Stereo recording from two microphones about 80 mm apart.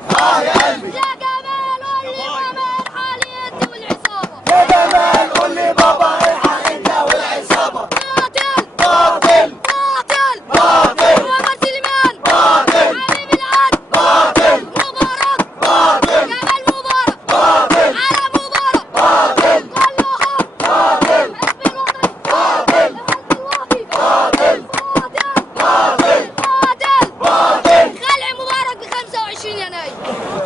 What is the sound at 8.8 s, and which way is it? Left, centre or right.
Battle cry, centre.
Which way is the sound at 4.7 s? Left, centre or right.
Right.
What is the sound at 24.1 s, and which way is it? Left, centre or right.
Crowd, centre.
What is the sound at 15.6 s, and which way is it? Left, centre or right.
Battle cry, centre.